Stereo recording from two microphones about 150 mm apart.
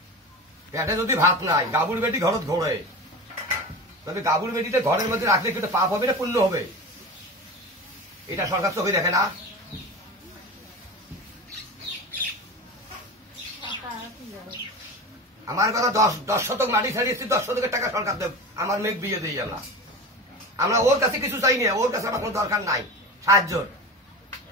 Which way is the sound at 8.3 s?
20° right (ahead or behind).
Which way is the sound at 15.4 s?
20° right (ahead or behind).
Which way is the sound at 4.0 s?
20° right (ahead or behind).